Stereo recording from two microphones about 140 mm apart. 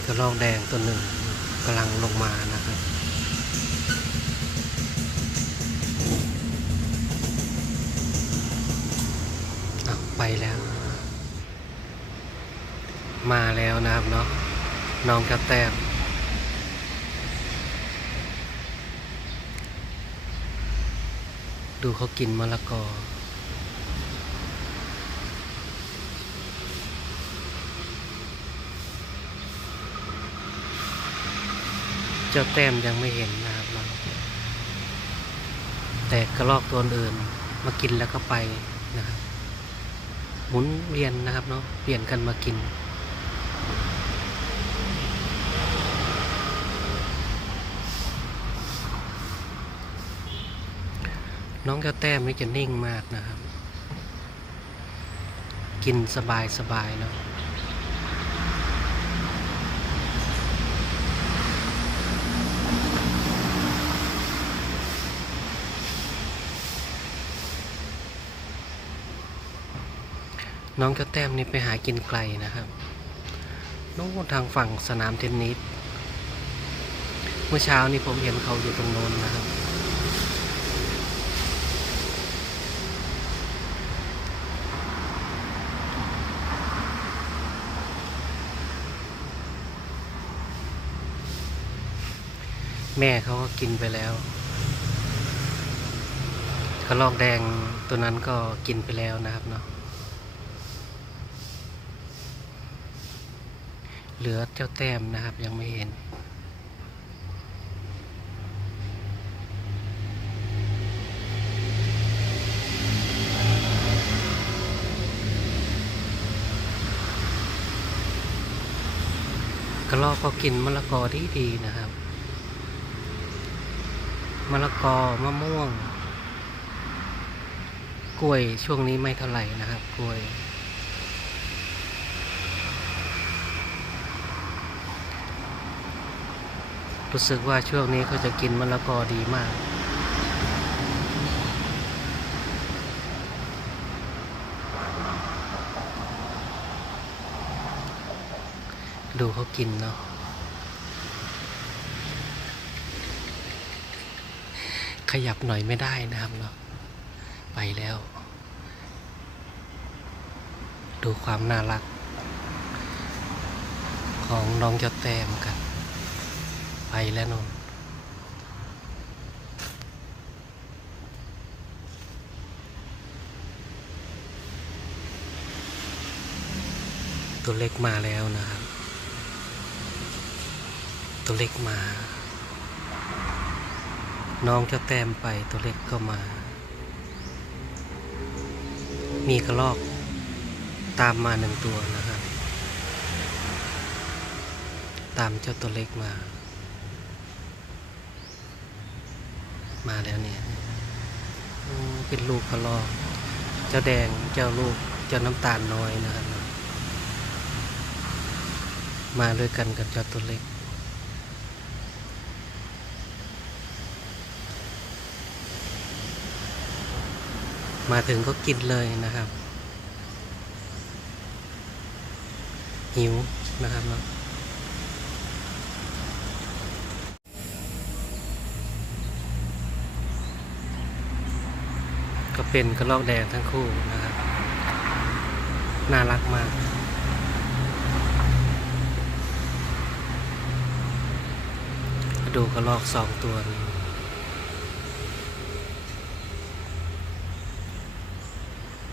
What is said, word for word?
กระรอกแดงตัวหนึ่งกำลังลงมานะครับเอาไปแล้วมาแล้วนะครับเนาะน้องกระแตมดูเขากินมะละกอเจ้าแต้มยังไม่เห็นนะครับเราแต่กระรอกตัวอื่นมากินแล้วก็ไปนะครับหมุนเวียนนะครับเนาะเปลี่ยนกันมากินน้องเจ้าแต้มนี่จะนิ่งมากนะครับกินสบายสบายเนาะน้องเจ้าแต้มนี่ไปหากินไกลนะครับโน้นทางฝั่งสนามเทนนิสเมื่อเช้านี้ผมเห็นเขาอยู่ตรงโน้นนะครับแม่เขาก็กินไปแล้วกระรอกแดงตัวนั้นก็กินไปแล้วนะครับเนาะเหลือเจ้าแต้มนะครับยังไม่เห็นกระรอกก็กินมะละกอดีดีนะครับมะละกอมะม่วงกล้วยช่วงนี้ไม่เท่าไหร่นะครับกล้วยรู้สึกว่าช่วงนี้เขาจะกินมะละกอดีมากดูเขากินเนาะขยับหน่อยไม่ได้นะครับเนาะไปแล้วดูความน่ารักของน้องเจ้าแต้มกันไปแล้วนนตัวเล็กมาแล้วนะครับตัวเล็กมาน้องเจ้าแต้มไปตัวเล็กก็มามีกระรอกตามมาหนึ่งตัวนะครับตามเจ้าตัวเล็กมามาแล้วเนี่ยเป็นลูกกระรอกเจ้าแดงเจ้าลูกเจ้าน้ำตาลน้อยนะครับมาด้วยกันกับเจ้าตัวเล็กมาถึงก็กินเลยนะครับหิวนะครับเนาะก็เป็นกระรอกแดงทั้งคู่นะครับน่ารักมากดูกระรอกสองตัวนี้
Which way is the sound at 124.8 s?
5° right (ahead or behind).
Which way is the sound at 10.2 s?
Centre (ahead or behind).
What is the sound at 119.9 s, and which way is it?
Speech, 10° left (ahead or behind).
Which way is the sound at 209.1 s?
Centre (ahead or behind).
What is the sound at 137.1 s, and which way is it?
Speech, 10° left (ahead or behind).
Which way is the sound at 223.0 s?
Centre (ahead or behind).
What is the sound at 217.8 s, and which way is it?
Speech, centre (ahead or behind).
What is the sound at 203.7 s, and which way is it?
Speech, centre (ahead or behind).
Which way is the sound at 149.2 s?
5° left (ahead or behind).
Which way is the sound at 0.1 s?
Centre (ahead or behind).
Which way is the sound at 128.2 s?
5° left (ahead or behind).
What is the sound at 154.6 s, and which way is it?
Speech, centre (ahead or behind).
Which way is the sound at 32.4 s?
5° left (ahead or behind).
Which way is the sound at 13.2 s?
5° left (ahead or behind).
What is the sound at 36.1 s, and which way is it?
Speech, 5° left (ahead or behind).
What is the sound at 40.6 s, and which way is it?
Speech, 5° left (ahead or behind).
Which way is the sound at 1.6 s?
Centre (ahead or behind).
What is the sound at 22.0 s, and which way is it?
Speech, 5° left (ahead or behind).